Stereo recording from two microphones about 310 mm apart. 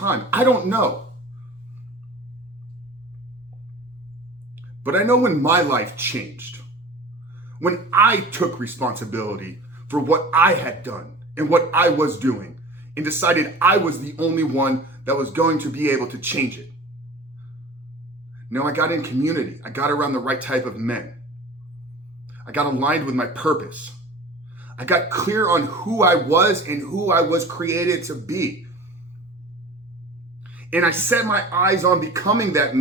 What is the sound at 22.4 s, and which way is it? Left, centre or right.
Speech, centre.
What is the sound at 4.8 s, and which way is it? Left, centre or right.
Speech, centre.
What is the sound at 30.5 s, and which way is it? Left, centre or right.
Speech, centre.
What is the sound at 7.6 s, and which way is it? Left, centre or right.
Speech, centre.